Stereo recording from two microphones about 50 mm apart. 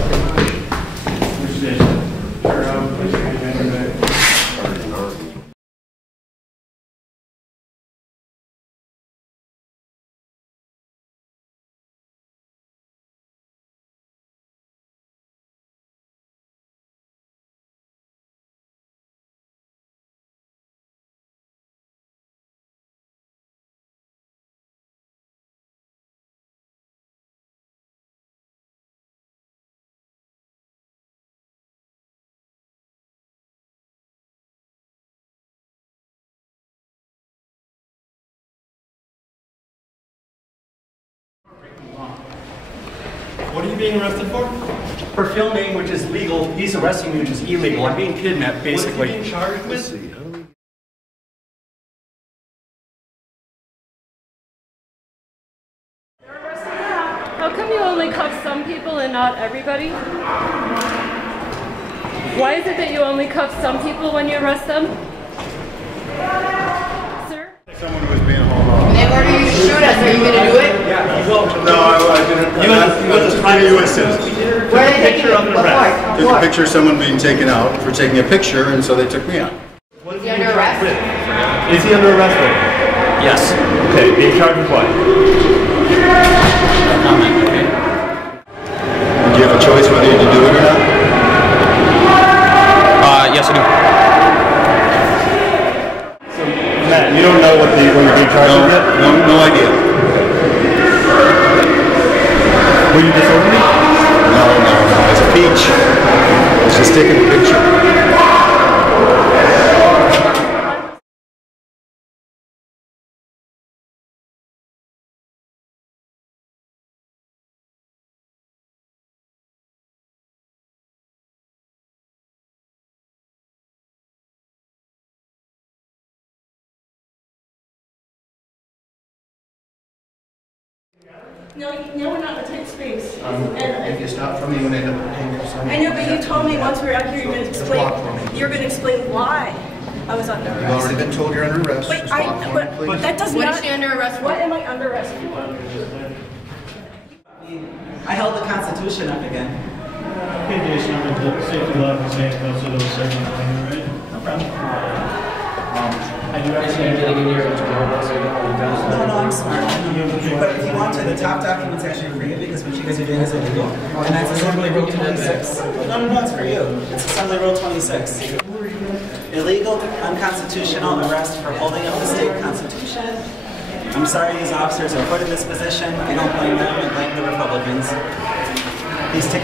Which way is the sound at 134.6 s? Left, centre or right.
Centre.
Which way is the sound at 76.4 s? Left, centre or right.
Centre.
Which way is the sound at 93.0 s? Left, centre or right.
Centre.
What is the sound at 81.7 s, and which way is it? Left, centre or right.
A man's voice, right.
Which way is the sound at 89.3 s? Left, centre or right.
Centre.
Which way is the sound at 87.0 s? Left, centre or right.
Centre.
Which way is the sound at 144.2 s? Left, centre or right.
Centre.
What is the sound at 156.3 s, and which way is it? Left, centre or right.
A man's voice, centre.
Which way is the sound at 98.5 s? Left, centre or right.
Centre.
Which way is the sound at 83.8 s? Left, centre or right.
Right.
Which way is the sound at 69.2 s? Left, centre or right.
Centre.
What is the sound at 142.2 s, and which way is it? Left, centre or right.
A man's voice, centre.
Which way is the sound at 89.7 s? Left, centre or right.
Centre.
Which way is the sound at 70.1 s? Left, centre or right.
Centre.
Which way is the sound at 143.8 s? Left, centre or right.
Left.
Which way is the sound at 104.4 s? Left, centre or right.
Centre.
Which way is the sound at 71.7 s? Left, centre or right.
Centre.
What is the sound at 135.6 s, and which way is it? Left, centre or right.
A man's voice, centre.